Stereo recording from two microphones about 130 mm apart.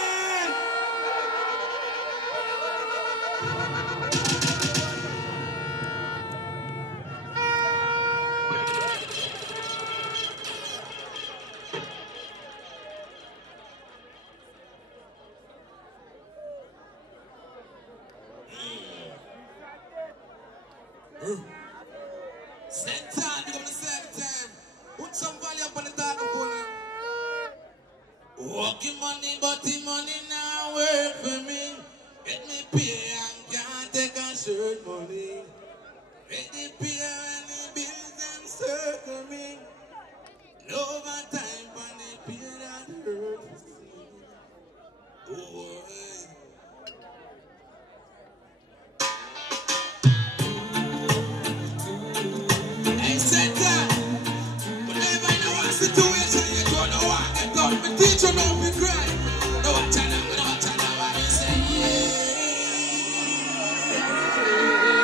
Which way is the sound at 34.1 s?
30° right (ahead or behind).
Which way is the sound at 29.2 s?
30° right (ahead or behind).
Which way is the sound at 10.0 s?
30° right (ahead or behind).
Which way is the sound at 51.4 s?
25° right (ahead or behind).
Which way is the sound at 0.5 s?
30° left (ahead or behind).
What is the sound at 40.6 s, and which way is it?
Music, 25° right (ahead or behind).